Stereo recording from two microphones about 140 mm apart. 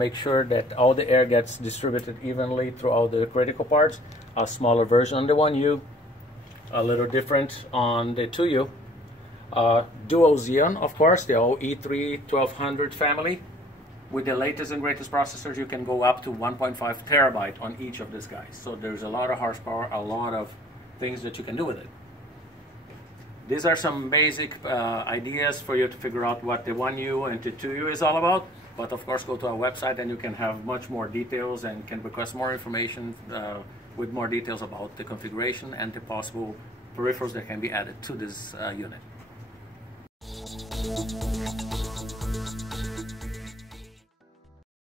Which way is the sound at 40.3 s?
Centre (ahead or behind).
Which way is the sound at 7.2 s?
45° left (ahead or behind).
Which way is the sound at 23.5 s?
30° left (ahead or behind).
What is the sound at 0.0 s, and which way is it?
Speech, 35° left (ahead or behind).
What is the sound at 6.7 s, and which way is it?
Speech, 60° left (ahead or behind).